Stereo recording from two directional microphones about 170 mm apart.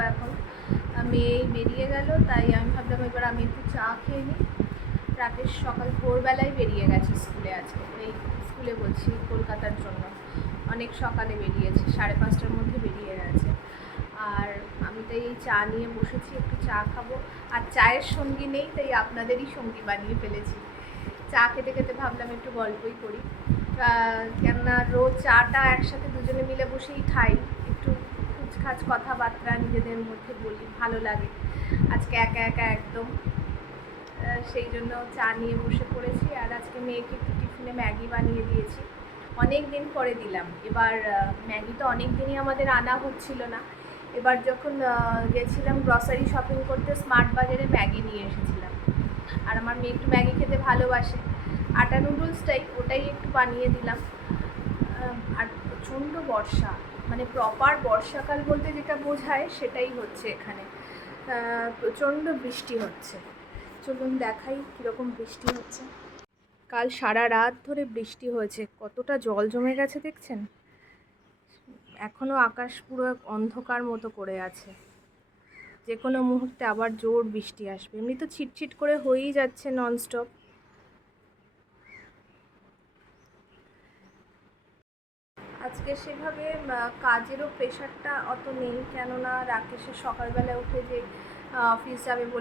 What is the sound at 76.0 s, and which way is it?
Speech, 10° right (ahead or behind).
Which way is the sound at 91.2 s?
10° right (ahead or behind).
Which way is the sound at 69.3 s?
10° right (ahead or behind).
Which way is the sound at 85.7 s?
20° right (ahead or behind).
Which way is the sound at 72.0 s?
5° right (ahead or behind).